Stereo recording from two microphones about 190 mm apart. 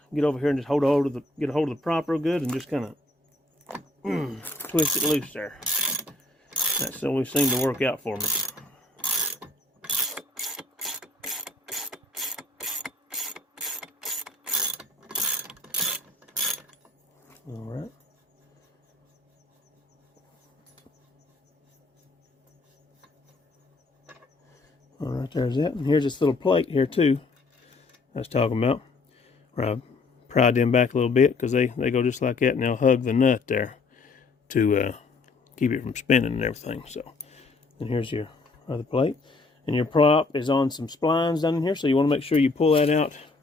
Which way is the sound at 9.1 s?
5° right (ahead or behind).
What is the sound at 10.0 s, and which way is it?
Printer, centre (ahead or behind).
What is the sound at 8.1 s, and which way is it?
Speech, 5° right (ahead or behind).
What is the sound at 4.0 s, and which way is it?
Ratchet, centre (ahead or behind).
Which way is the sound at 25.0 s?
20° left (ahead or behind).